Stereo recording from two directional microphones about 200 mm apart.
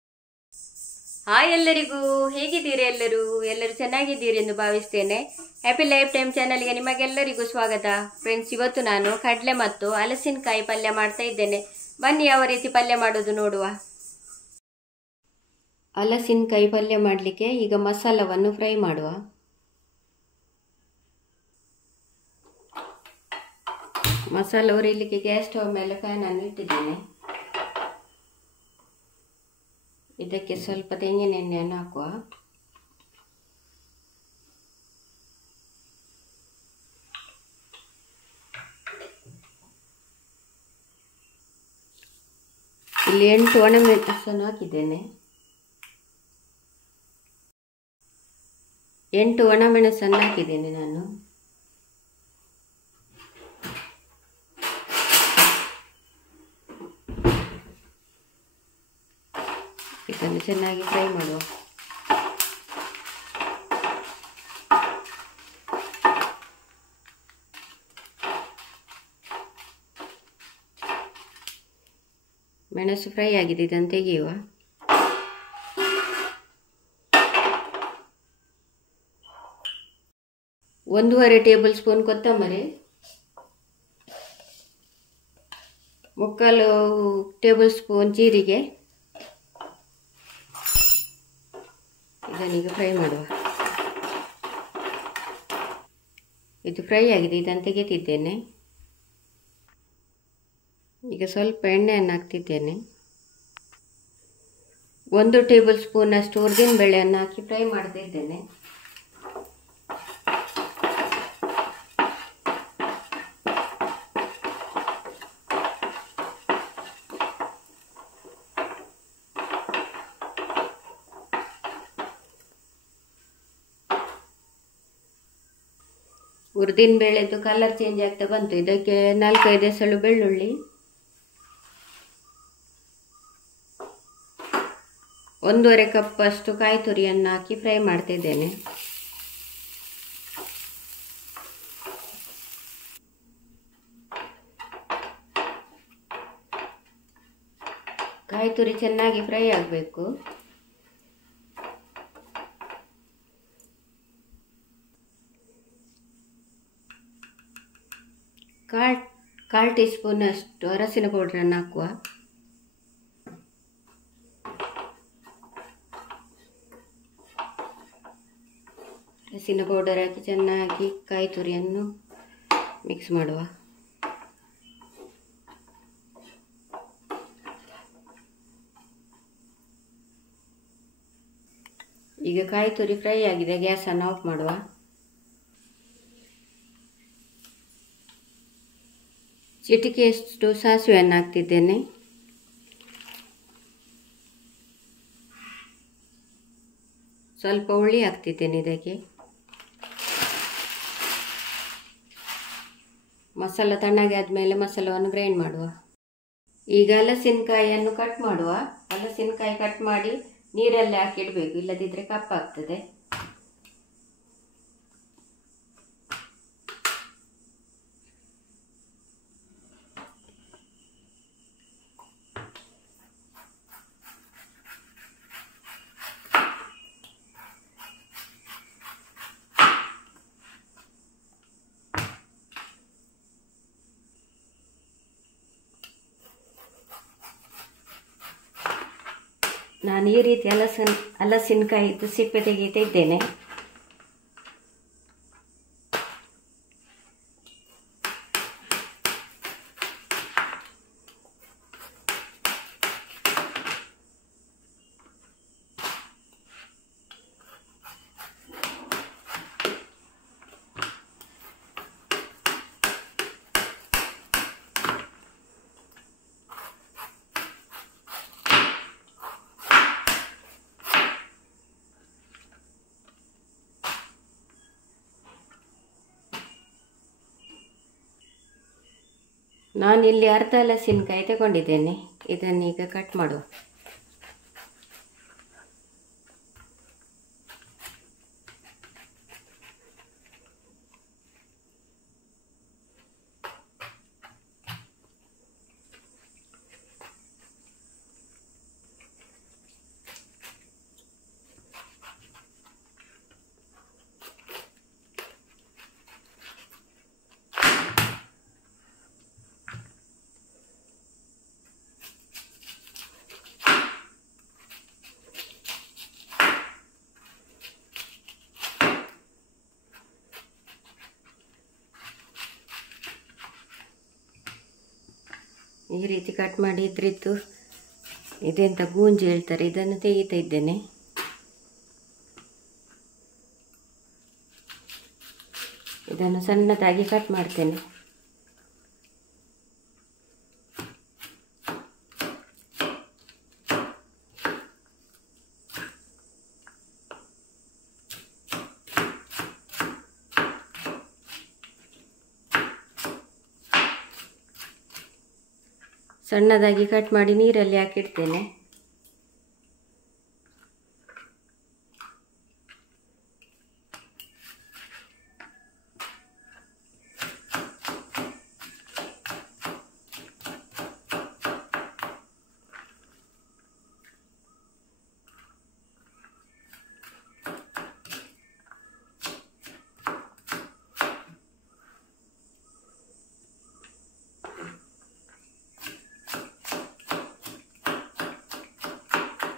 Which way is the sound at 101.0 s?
45° left (ahead or behind).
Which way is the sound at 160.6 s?
45° left (ahead or behind).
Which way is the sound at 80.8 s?
45° left (ahead or behind).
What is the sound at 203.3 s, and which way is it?
A woman's voice, 35° left (ahead or behind).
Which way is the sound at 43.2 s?
50° left (ahead or behind).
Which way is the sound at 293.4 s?
5° right (ahead or behind).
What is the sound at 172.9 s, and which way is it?
Speech, 50° left (ahead or behind).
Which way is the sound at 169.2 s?
45° left (ahead or behind).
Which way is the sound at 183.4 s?
30° left (ahead or behind).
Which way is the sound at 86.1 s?
55° left (ahead or behind).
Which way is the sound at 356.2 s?
60° right (ahead or behind).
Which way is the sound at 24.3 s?
60° left (ahead or behind).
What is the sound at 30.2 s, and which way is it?
A woman's voice, 55° left (ahead or behind).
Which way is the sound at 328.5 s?
60° right (ahead or behind).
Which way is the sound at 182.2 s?
30° left (ahead or behind).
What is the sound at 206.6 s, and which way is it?
A woman's voice, 55° left (ahead or behind).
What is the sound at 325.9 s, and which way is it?
Speech, 60° right (ahead or behind).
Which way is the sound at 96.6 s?
50° left (ahead or behind).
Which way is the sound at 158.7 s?
50° left (ahead or behind).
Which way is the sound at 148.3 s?
40° left (ahead or behind).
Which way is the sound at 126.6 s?
50° left (ahead or behind).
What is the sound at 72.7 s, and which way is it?
Speech, 50° left (ahead or behind).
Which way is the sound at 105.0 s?
50° left (ahead or behind).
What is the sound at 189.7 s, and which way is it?
A woman's voice, 50° left (ahead or behind).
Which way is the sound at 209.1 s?
35° left (ahead or behind).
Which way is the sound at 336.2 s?
60° right (ahead or behind).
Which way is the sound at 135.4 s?
50° left (ahead or behind).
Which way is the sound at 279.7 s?
60° right (ahead or behind).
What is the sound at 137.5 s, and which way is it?
Speech, 50° left (ahead or behind).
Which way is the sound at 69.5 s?
5° right (ahead or behind).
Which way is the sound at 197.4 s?
50° left (ahead or behind).